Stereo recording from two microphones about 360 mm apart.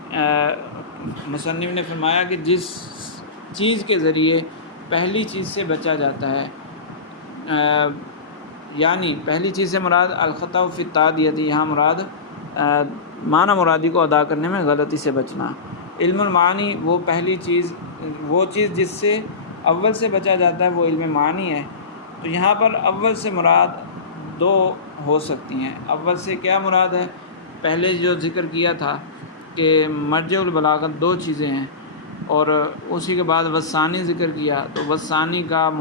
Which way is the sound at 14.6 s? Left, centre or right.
Left.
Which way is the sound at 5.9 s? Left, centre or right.
Left.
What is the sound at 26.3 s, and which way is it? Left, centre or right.
Speech, left.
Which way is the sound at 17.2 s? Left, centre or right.
Left.